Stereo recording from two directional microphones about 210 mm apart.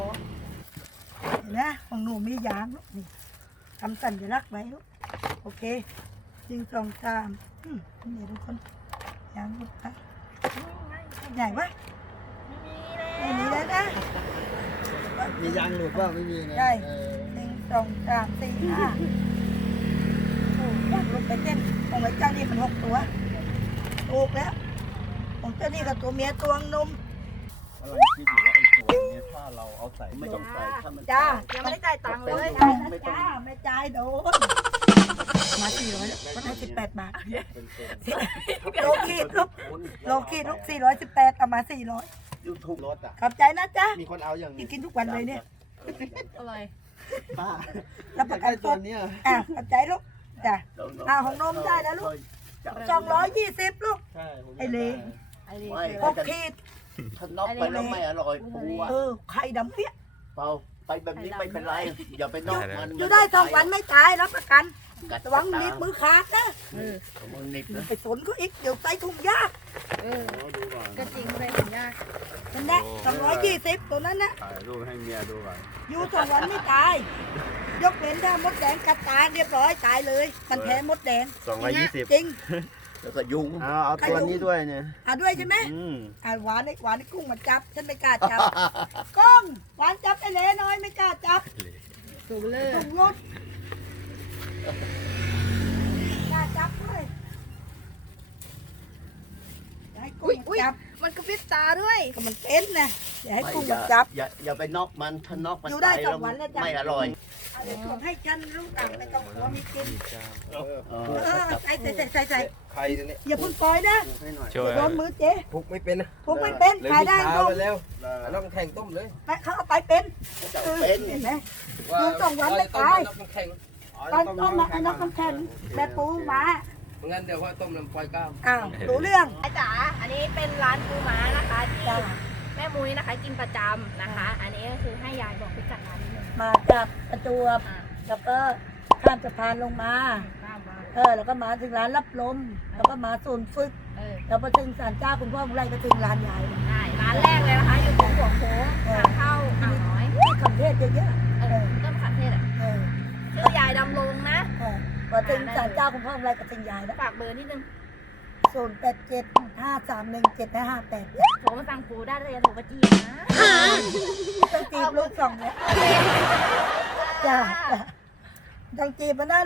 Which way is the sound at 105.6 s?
20° left (ahead or behind).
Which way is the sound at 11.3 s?
5° left (ahead or behind).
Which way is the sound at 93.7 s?
55° left (ahead or behind).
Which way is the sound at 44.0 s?
35° right (ahead or behind).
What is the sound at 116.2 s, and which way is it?
Speech, 20° left (ahead or behind).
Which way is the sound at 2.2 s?
10° left (ahead or behind).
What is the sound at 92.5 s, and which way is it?
Speech, 55° right (ahead or behind).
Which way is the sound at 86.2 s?
30° left (ahead or behind).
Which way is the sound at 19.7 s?
40° right (ahead or behind).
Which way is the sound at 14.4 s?
50° right (ahead or behind).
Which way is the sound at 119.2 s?
Centre (ahead or behind).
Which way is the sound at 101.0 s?
50° right (ahead or behind).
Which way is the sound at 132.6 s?
10° left (ahead or behind).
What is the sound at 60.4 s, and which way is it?
Speech, 20° right (ahead or behind).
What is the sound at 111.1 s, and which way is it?
Speech, 50° left (ahead or behind).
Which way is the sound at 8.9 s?
Centre (ahead or behind).